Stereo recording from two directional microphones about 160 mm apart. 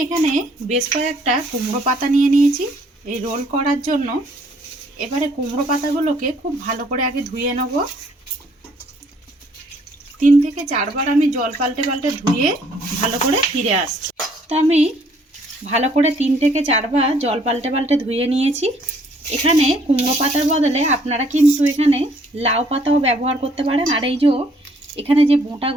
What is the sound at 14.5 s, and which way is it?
Speech, 40° right (ahead or behind).